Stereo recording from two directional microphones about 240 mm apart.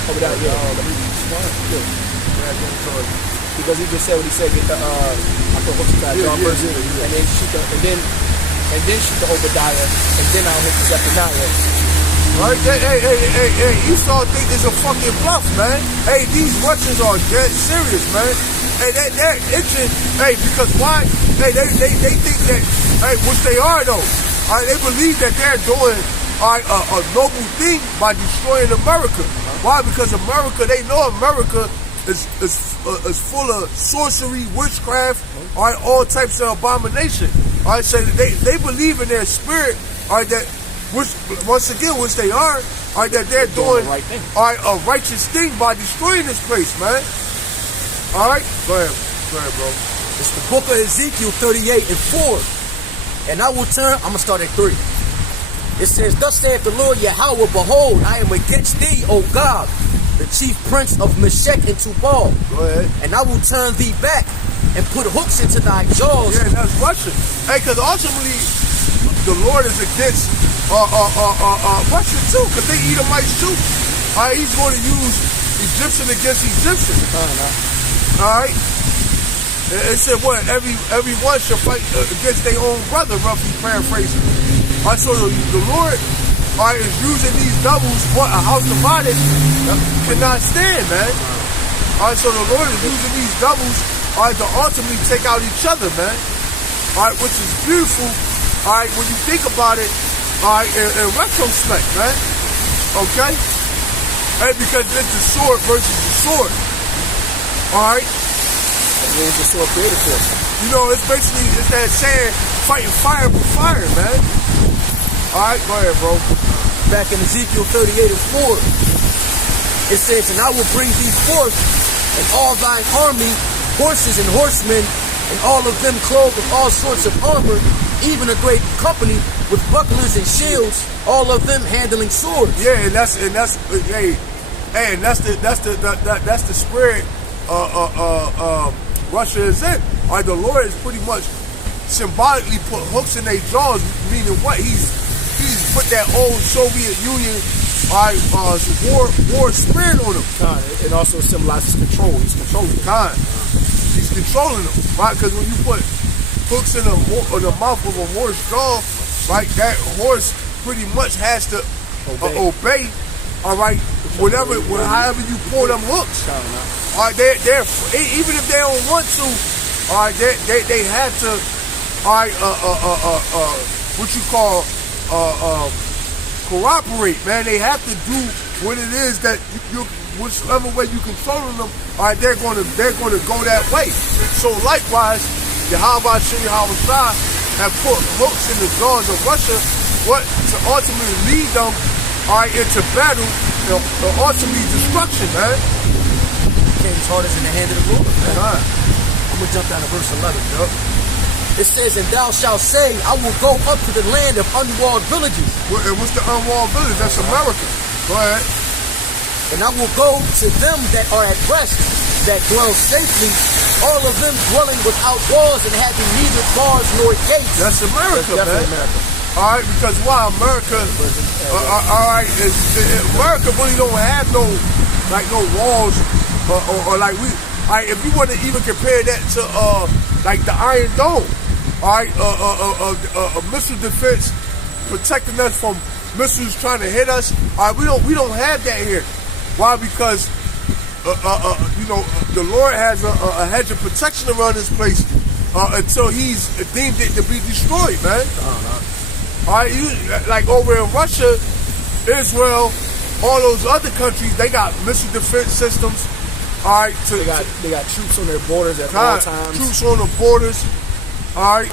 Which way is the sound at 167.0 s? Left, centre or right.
Centre.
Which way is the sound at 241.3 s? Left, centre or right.
Centre.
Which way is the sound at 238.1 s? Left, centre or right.
Centre.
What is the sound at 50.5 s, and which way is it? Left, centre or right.
Speech, centre.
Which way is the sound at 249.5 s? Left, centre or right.
Centre.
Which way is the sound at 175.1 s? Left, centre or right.
Centre.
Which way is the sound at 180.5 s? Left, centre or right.
Centre.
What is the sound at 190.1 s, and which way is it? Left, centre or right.
Speech, centre.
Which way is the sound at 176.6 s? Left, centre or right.
Centre.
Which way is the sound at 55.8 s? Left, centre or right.
Centre.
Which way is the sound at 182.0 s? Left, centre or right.
Centre.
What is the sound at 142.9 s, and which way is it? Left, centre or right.
A man's voice, centre.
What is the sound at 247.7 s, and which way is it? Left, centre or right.
Speech, centre.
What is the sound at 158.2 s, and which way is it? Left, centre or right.
Speech, centre.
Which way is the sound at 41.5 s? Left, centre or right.
Centre.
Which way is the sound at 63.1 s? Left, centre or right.
Centre.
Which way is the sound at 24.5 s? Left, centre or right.
Centre.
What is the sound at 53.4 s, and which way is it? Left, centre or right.
Speech, centre.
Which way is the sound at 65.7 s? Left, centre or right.
Centre.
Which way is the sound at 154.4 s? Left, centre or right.
Centre.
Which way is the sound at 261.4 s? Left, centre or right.
Centre.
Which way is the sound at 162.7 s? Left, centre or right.
Centre.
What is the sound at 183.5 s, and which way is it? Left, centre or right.
Speech, centre.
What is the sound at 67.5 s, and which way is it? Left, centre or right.
Speech, centre.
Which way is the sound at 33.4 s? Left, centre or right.
Centre.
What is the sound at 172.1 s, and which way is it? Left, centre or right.
Speech, centre.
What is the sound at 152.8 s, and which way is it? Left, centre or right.
Speech, centre.